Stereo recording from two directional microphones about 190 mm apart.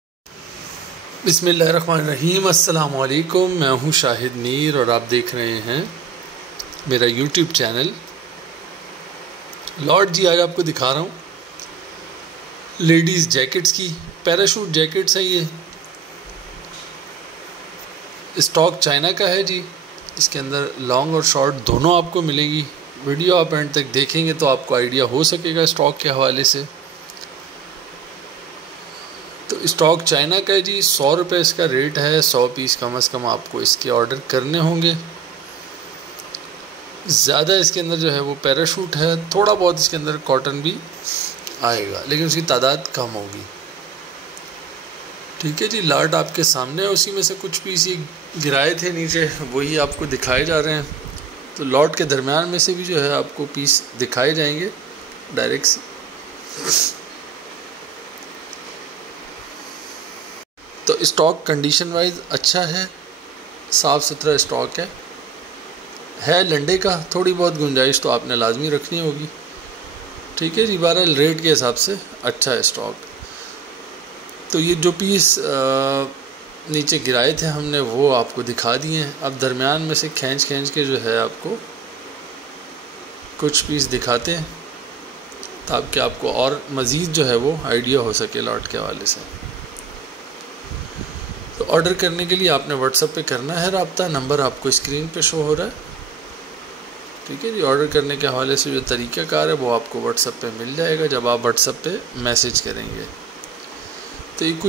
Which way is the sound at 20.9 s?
15° right (ahead or behind).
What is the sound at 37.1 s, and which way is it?
Speech, 20° right (ahead or behind).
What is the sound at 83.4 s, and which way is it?
Speech, 15° right (ahead or behind).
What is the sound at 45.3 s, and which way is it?
Speech, 15° right (ahead or behind).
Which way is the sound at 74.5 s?
10° right (ahead or behind).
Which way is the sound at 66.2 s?
15° right (ahead or behind).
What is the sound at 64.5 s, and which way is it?
Speech, 15° right (ahead or behind).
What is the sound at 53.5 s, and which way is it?
Speech, 10° left (ahead or behind).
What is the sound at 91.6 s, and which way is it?
Speech, 10° right (ahead or behind).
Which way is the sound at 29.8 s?
20° right (ahead or behind).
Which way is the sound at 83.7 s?
15° right (ahead or behind).